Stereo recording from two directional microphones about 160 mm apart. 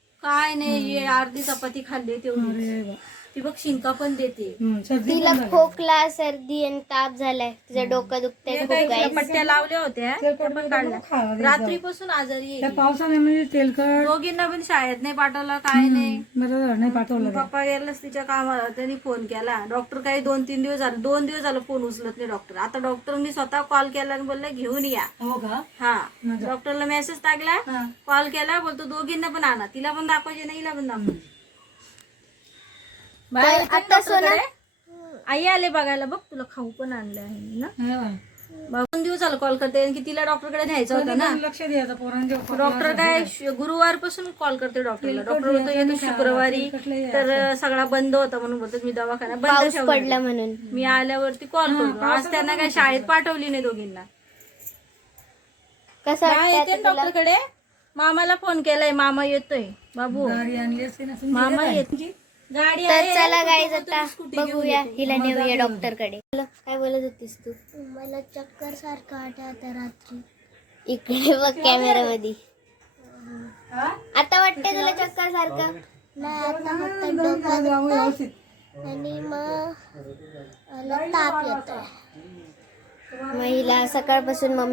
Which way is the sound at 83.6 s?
35° left (ahead or behind).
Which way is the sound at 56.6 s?
30° left (ahead or behind).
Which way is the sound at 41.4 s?
70° right (ahead or behind).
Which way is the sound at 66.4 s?
40° left (ahead or behind).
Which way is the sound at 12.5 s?
65° left (ahead or behind).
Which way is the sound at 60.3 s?
90° right.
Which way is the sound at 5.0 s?
20° left (ahead or behind).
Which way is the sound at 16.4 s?
90° left.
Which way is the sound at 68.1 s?
20° right (ahead or behind).